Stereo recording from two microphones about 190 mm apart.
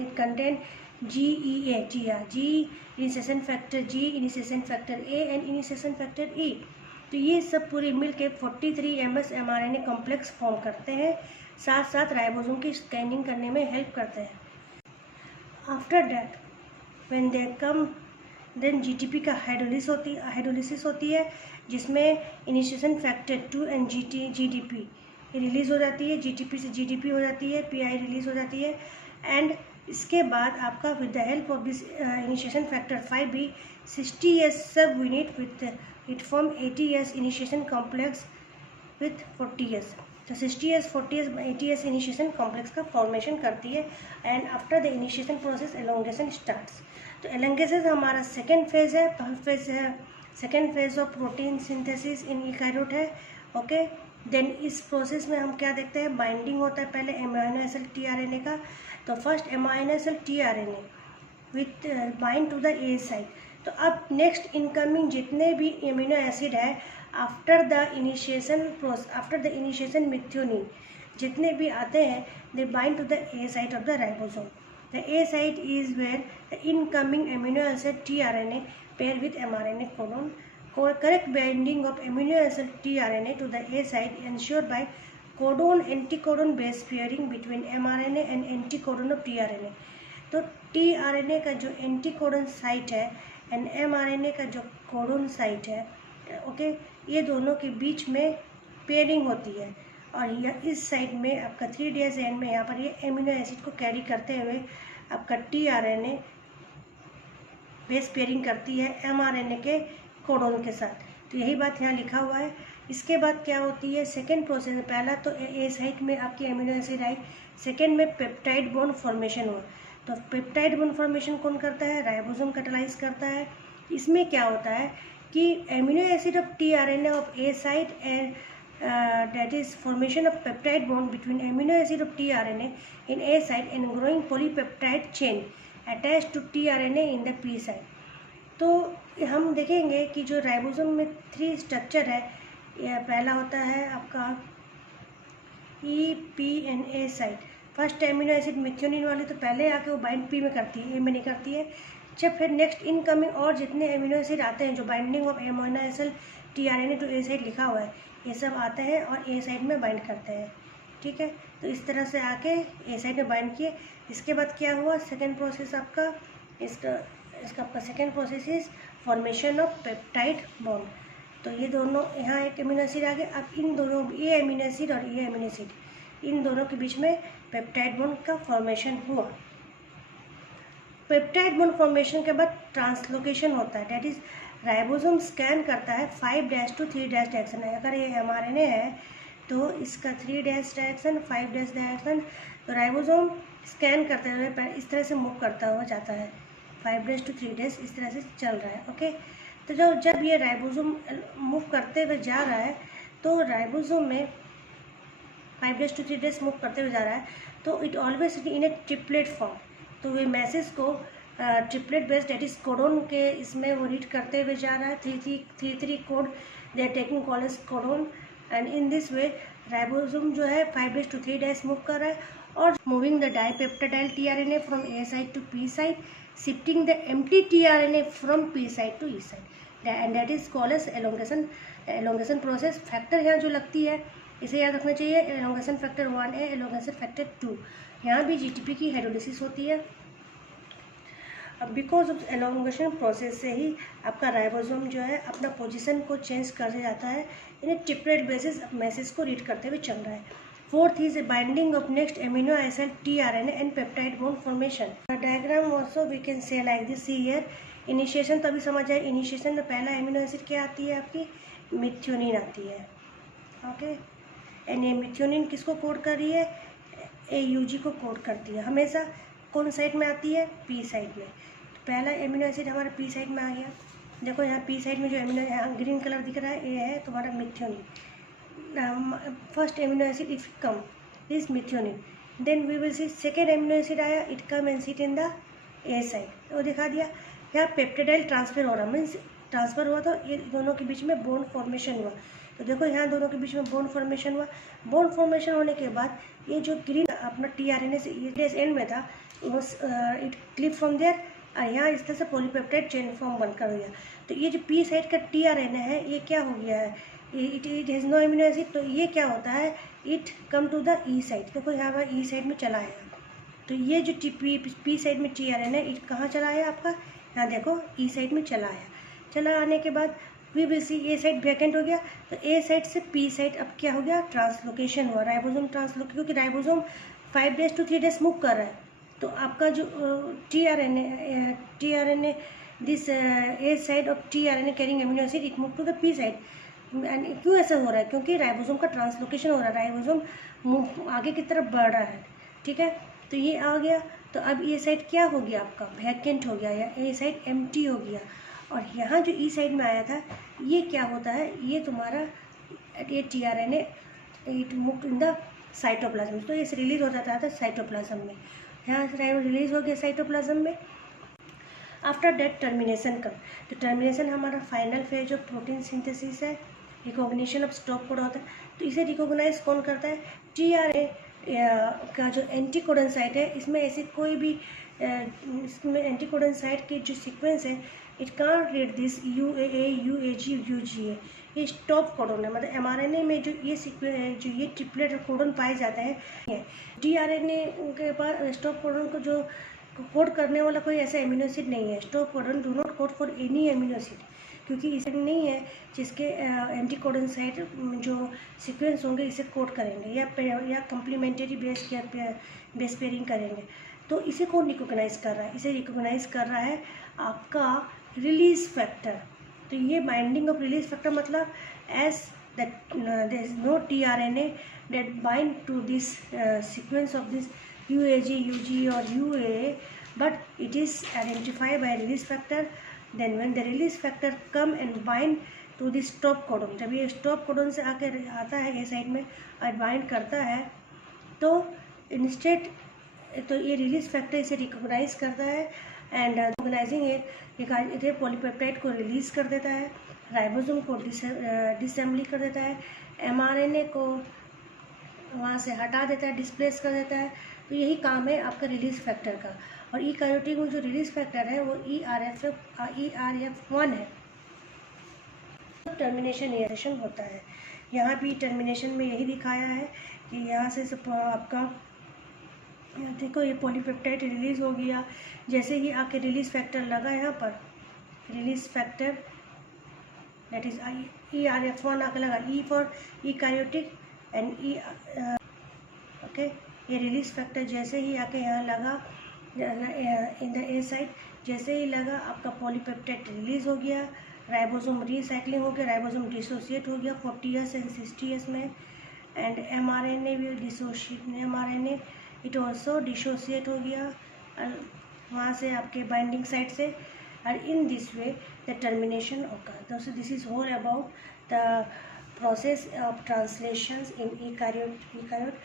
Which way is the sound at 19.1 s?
50° right (ahead or behind).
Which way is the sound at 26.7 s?
50° right (ahead or behind).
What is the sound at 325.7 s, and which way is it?
A woman's voice, 45° right (ahead or behind).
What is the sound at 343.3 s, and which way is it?
A woman's voice, 50° right (ahead or behind).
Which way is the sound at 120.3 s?
50° right (ahead or behind).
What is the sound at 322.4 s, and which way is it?
A woman's voice, 45° right (ahead or behind).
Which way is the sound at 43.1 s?
60° right (ahead or behind).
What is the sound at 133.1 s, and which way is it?
Speech, 50° right (ahead or behind).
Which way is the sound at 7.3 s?
55° right (ahead or behind).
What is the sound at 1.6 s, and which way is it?
A woman's voice, 45° right (ahead or behind).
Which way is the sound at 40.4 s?
50° right (ahead or behind).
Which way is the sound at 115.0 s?
50° right (ahead or behind).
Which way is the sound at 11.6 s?
50° right (ahead or behind).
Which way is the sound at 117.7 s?
50° right (ahead or behind).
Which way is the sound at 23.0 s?
50° right (ahead or behind).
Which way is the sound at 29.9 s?
50° right (ahead or behind).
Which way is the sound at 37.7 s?
45° right (ahead or behind).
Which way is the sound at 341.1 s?
50° right (ahead or behind).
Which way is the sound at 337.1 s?
50° right (ahead or behind).